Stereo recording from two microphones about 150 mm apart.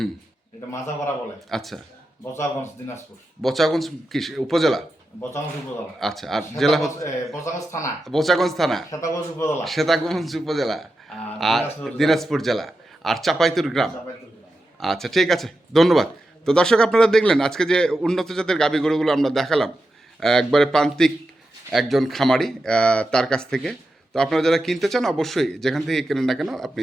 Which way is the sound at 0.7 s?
20° left (ahead or behind).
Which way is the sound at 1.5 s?
Centre (ahead or behind).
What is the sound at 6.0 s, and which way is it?
Speech, centre (ahead or behind).